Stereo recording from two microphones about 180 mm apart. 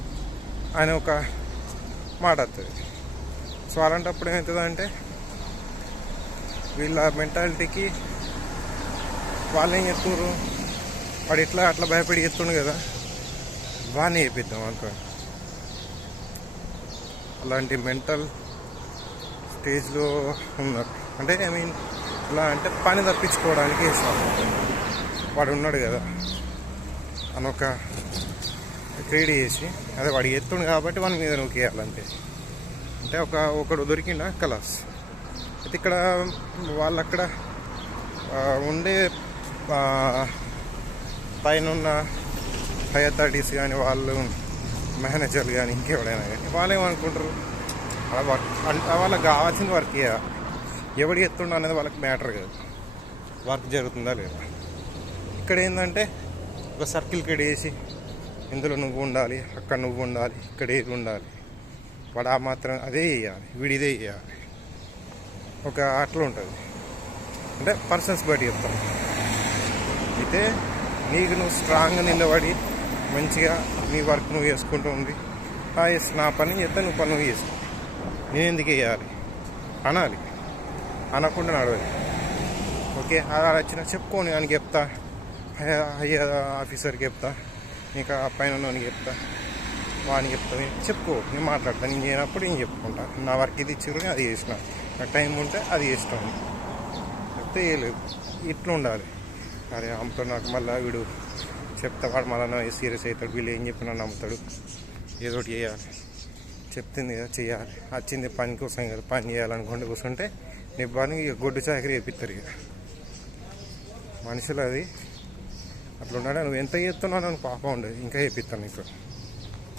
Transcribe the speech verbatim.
అని ఒక మాట వస్తుంది. సో అలాంటప్పుడు ఏమవుతుందంటే వీళ్ళ మెంటాలిటీకి వాళ్ళు ఏం చెప్తున్నారు, వాడు ఇట్లా అట్లా భయపడి చెప్తుండు కదా, వాడిని చేపిద్దాం అనుకోండి. అలాంటి మెంటల్ స్టేజ్లో ఉన్నారు. అంటే ఐ మీన్ ఎలా అంటే పని తప్పించుకోవడానికి ఇస్తాను, వాడు ఉన్నాడు కదా అని ఒక క్రియేట్ చేసి, అదే వాడు ఎత్తుండు కాబట్టి వాని మీద నువ్వు వేయాలంటే. అంటే ఒక ఒకడు దొరికిండా కలాస్. అయితే ఇక్కడ వాళ్ళక్కడ ఉండే పైన ఉన్న హై అథారిటీస్ కానీ, వాళ్ళు మేనేజర్లు కానీ, ఇంకెవడైనా కానీ వాళ్ళు ఏమనుకుంటారు, అలా వర్క్ అంటే వాళ్ళకి కావాల్సింది వర్క్ చేయాలి. ఎవడు ఎత్తుండ అనేది వాళ్ళకి మ్యాటర్ కాదు, వర్క్ జరుగుతుందా లేదా. ఇక్కడ ఏంటంటే ఒక సర్కిల్ క్రియేట్ చేసి ఇందులో నువ్వు ఉండాలి, అక్కడ నువ్వు ఉండాలి, ఇక్కడ ఏది ఉండాలి, వాడు ఆ మాత్రం అదే చేయాలి, వీడి ఇదే చేయాలి, ఒక అట్లా ఉంటుంది. అంటే పర్సన్స్ బట్టి చెప్తాను. అయితే నీకు నువ్వు స్ట్రాంగ్గా నిలబడి మంచిగా నీ వర్క్ నువ్వు చేసుకుంటూ ఉంది, ఎస్ నా పని చేస్తే నువ్వు పని నువ్వు చేసుకో, నేను ఎందుకు వేయాలి అనాలి, అనకుండా నడవాలి. ఓకే అలా వచ్చినా చెప్పుకోని అని చెప్తా, అయ్యా ఆఫీసర్కి చెప్తా, ఇంకా పైన ఉన్నవానికి చెప్తా, వానికి చెప్తా, చెప్పుకో, నేను మాట్లాడతాను. నేను చేయనప్పుడు నేను చెప్పుకుంటా, నా వర్క్ ఇది ఇచ్చారు అది చేసిన, నాకు టైం ఉంటే అది చేస్తాను, చెప్తే వేయలేదు. ఇట్లా ఉండాలి. అరే అమ్మతో నాకు మళ్ళీ వీడు చెప్తా, వాడు మళ్ళీ సీరియస్ అవుతాడు, వీళ్ళు ఏం చెప్పినా నమ్ముతాడు, ఏదో ఒకటి చేయాలి, చెప్తుంది కదా చేయాలి, వచ్చింది పని కోసం కదా, పని చేయాలనుకుంటే కూర్చుంటే నీ పని ఇక గొడ్డు చాకరీ చేపిస్తారు. ఇక మనుషులు అది అట్లా ఉన్నాడు. నువ్వు ఎంత చేస్తున్నావు అని పాపం ఉండదు, ఇంకా చేపిస్తాను నీకు.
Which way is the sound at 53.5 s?
5° left (ahead or behind).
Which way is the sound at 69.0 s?
75° left (ahead or behind).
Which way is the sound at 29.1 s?
15° left (ahead or behind).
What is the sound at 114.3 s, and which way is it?
Speech, 15° left (ahead or behind).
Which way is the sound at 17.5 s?
15° left (ahead or behind).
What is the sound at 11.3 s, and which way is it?
Speech, 15° left (ahead or behind).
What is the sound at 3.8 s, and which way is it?
Speech, 10° left (ahead or behind).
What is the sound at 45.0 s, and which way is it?
Speech, 15° left (ahead or behind).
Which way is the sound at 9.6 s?
15° left (ahead or behind).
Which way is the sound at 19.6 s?
15° left (ahead or behind).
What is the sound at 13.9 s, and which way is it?
Speech, 15° left (ahead or behind).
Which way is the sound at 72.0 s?
15° left (ahead or behind).